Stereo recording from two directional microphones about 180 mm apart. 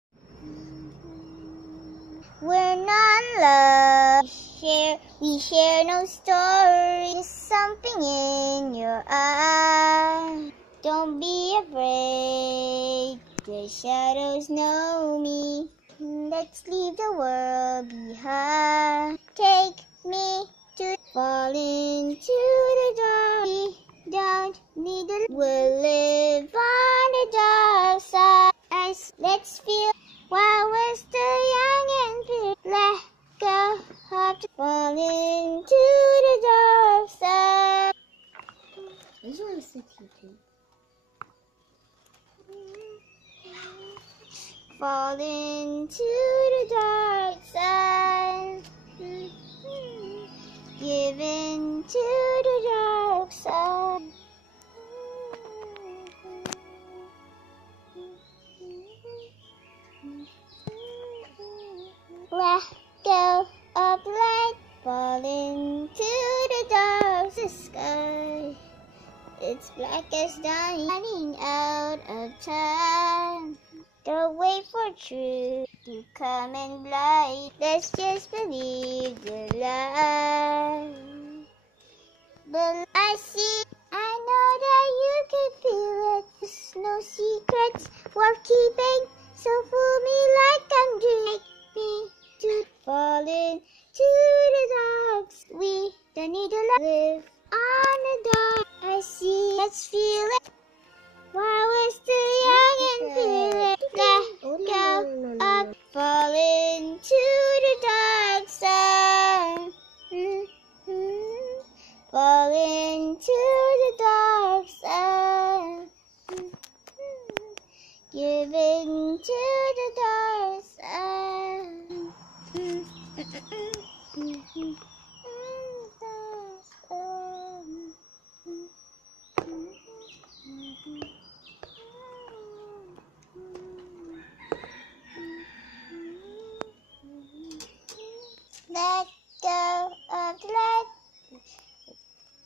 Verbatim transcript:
We're not love. We share, we share no stories. Something in your eye. Don't be afraid. The shadows know me. Let's leave the world behind. Take me to fall into the dark. We don't need the we'll live on the dark side. As let's feel while we're still young and pure. Let go of the fall into the dark side. This one is so cute. Fall into the dark side. Give in to the dark side. Let go of light. Fall into the dark sky. It's black as night, running out of time. Don't wait for truth to come and light. Let's just believe the lie. But I see, I know that you can feel it. There's no secrets worth keeping, so fool me like I'm dreaming. Me to fall into the dark. We don't need to live on the dark. I see, let's feel it. While we're still young and feeling, let go up, fall into the dark side. Mm-hmm. Fall into the dark side. Mm-hmm. Give in to the dark side. Mm-hmm. Let go of the light.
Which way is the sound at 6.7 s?
5° right (ahead or behind).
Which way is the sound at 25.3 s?
60° left (ahead or behind).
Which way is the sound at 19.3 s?
10° left (ahead or behind).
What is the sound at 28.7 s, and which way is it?
Child singing, 5° right (ahead or behind).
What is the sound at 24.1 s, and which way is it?
Child singing, 5° right (ahead or behind).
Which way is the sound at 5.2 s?
25° left (ahead or behind).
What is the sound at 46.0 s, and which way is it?
Child singing, 50° left (ahead or behind).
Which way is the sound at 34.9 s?
35° left (ahead or behind).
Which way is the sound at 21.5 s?
65° left (ahead or behind).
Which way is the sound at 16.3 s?
10° right (ahead or behind).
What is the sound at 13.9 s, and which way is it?
Female singing, 40° left (ahead or behind).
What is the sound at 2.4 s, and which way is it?
Child singing, 10° right (ahead or behind).